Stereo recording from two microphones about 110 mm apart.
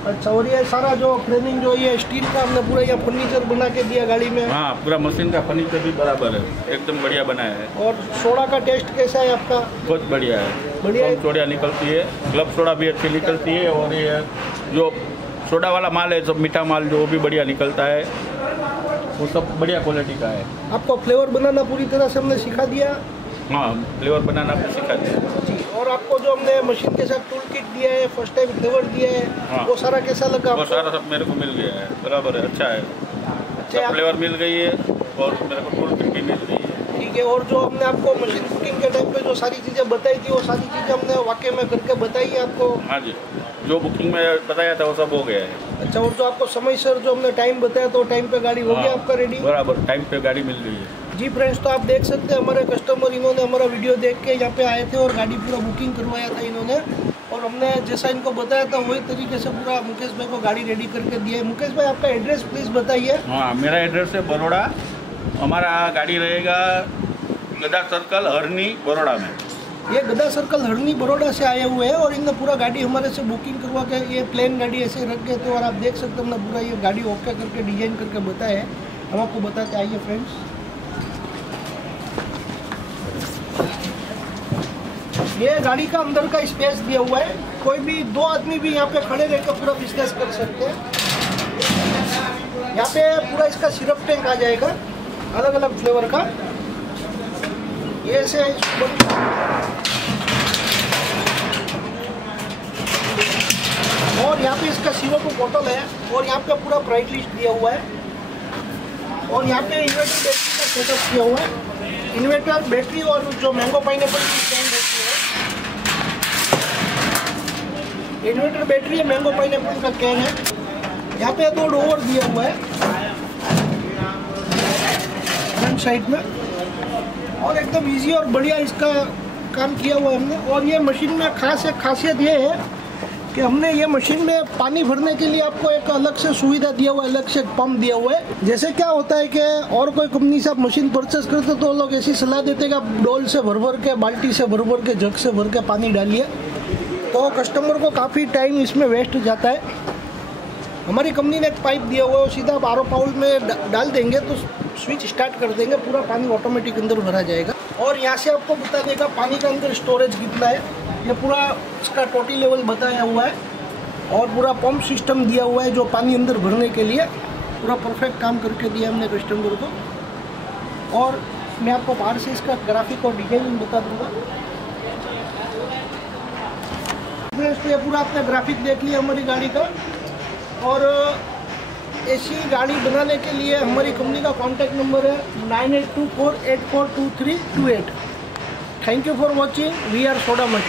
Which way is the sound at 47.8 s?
15° left (ahead or behind).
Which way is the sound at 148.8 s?
15° left (ahead or behind).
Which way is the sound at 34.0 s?
15° right (ahead or behind).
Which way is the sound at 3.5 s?
10° left (ahead or behind).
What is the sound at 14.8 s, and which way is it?
A man's voice, 15° right (ahead or behind).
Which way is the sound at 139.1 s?
30° right (ahead or behind).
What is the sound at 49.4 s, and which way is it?
Speech, 15° right (ahead or behind).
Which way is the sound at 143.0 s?
45° right (ahead or behind).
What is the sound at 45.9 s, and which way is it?
Speech, 20° left (ahead or behind).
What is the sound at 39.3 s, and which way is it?
Speech, 5° left (ahead or behind).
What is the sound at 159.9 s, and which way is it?
A man's voice, 15° left (ahead or behind).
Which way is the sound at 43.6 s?
15° right (ahead or behind).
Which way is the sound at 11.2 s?
15° right (ahead or behind).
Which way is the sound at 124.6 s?
5° right (ahead or behind).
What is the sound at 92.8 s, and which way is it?
Speech, centre (ahead or behind).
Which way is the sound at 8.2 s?
10° left (ahead or behind).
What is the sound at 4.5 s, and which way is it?
A man's voice, 15° right (ahead or behind).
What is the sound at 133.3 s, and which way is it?
Speech, 20° right (ahead or behind).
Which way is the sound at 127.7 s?
5° left (ahead or behind).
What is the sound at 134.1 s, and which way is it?
Speech, 40° right (ahead or behind).